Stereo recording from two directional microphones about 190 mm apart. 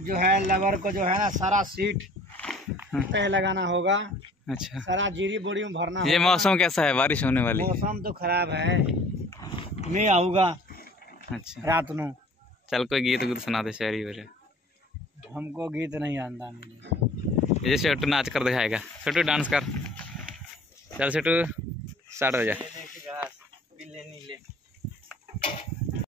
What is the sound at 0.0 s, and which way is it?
Speech, 50° right (ahead or behind).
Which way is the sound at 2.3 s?
5° left (ahead or behind).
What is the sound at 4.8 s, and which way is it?
Speech, 80° right.